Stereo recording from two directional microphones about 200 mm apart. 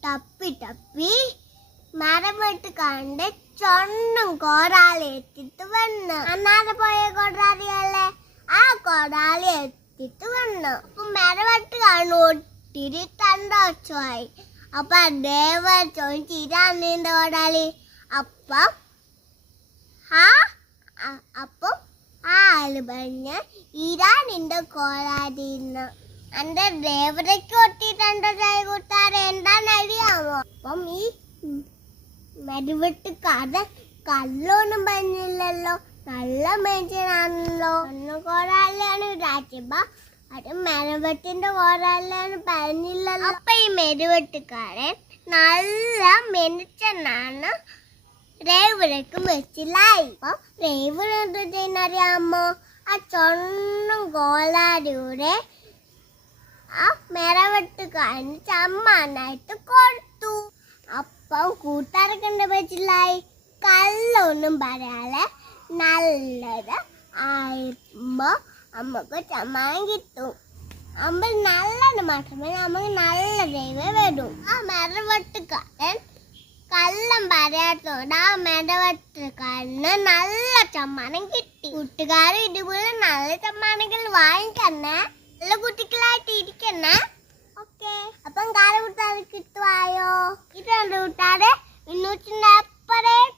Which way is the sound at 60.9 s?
20° left (ahead or behind).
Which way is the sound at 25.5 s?
10° left (ahead or behind).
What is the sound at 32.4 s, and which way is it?
A child's voice, 20° left (ahead or behind).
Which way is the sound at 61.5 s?
10° left (ahead or behind).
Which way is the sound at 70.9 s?
30° left (ahead or behind).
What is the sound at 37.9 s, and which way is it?
Child singing, 20° left (ahead or behind).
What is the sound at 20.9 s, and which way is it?
A child's voice, 10° left (ahead or behind).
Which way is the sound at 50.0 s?
25° left (ahead or behind).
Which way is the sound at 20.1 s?
10° left (ahead or behind).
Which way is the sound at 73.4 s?
25° left (ahead or behind).